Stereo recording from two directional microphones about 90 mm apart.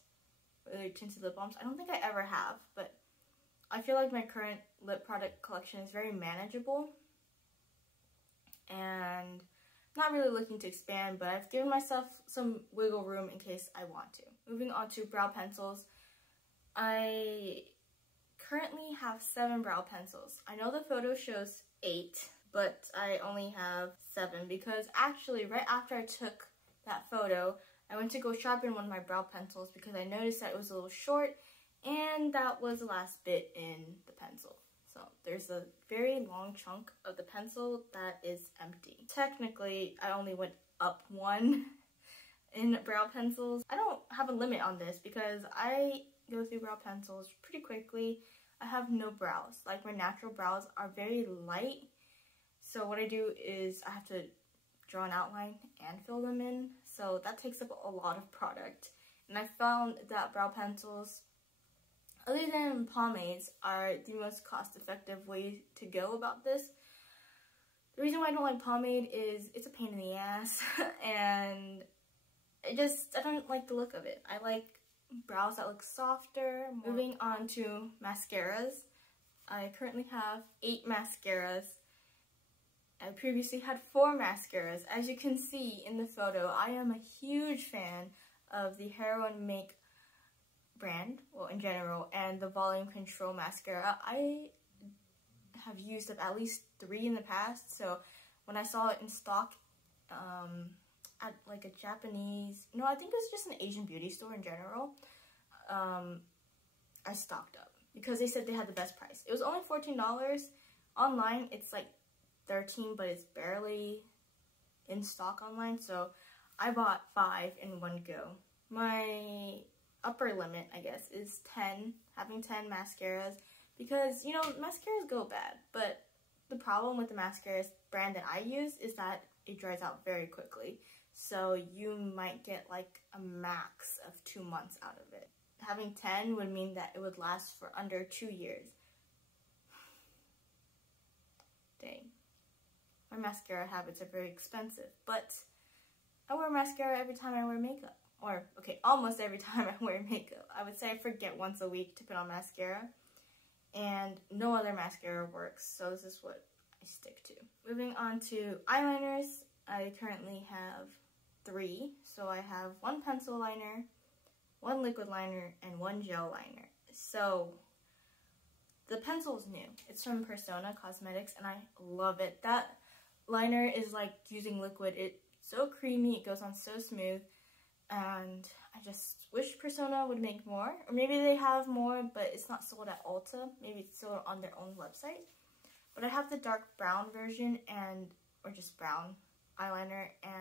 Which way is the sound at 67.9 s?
20° left (ahead or behind).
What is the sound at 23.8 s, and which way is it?
Speech, 20° left (ahead or behind).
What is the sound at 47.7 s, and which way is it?
Speech, 20° left (ahead or behind).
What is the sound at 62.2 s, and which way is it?
Speech, 25° left (ahead or behind).